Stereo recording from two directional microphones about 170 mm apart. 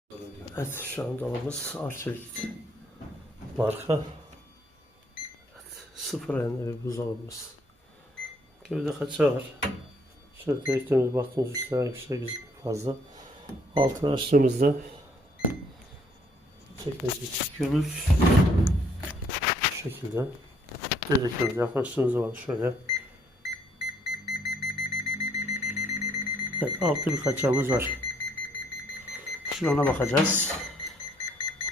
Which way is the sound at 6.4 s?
20° left (ahead or behind).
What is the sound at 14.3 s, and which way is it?
Speech, 50° right (ahead or behind).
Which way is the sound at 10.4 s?
15° right (ahead or behind).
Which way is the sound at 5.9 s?
Centre (ahead or behind).